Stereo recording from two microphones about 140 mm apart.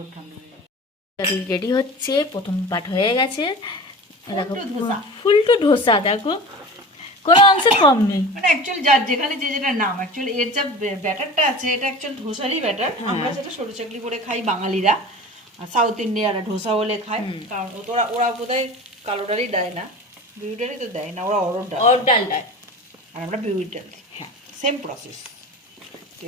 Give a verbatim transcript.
Ready হচ্ছে, প্রথম পাঠ হয়ে গেছে। দেখো ফুলটু ধোসা, দেখো কোনো অংশে কম নেই। মানে অ্যাকচুয়ালি যার যেখানে যে যেটা নাম, অ্যাকচুয়ালি এর যা ব্যাটারটা আছে এটা অ্যাকচুয়ালি ধোসারই ব্যাটার। আমরা সেটা সরু চাকলি করে খাই বাঙালিরা, আর সাউথ ইন্ডিয়ারা ধোসা বলে খায়, কারণ ওরা ওরা বোধহয় কালোটারই দেয় না, বিউটারই তো দেয় না, ওরা অরড় ডাল অরড় ডাল দেয়, আর আমরা বিউট ডাল দিই। হ্যাঁ, সেম প্রসেস।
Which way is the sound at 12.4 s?
50° right (ahead or behind).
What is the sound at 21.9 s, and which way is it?
Speech, 50° left (ahead or behind).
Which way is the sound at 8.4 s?
65° right (ahead or behind).